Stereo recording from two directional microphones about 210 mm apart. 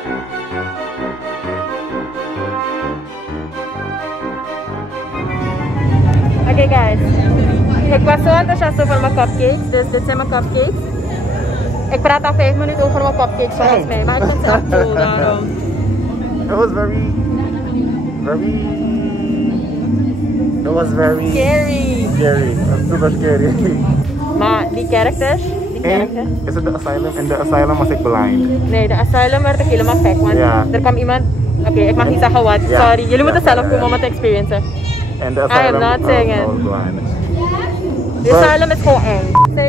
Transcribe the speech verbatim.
Okay guys, ik was zo enthousiast over mijn cupcakes, dus dit zijn mijn cupcakes. Ik praat al vijf minuten over mijn cupcakes volgens mij, maar ik vind ze echt cool daarom. It was very, very, it was very scary. Scary, it was super scary. Maar die characters, die characters. Is het de asylum? In de asylum was ik blind. Nee, de asylum werd ik helemaal gek, want ja. Er kwam iemand, oké, okay, ik mag niet zeggen wat, ja. Sorry, jullie moeten ja, zelf komen om het te experiencen. And the asylum, I am not saying it. The asylum is gewoon eng.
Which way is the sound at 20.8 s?
15° right (ahead or behind).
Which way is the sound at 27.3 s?
15° right (ahead or behind).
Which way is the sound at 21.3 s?
5° right (ahead or behind).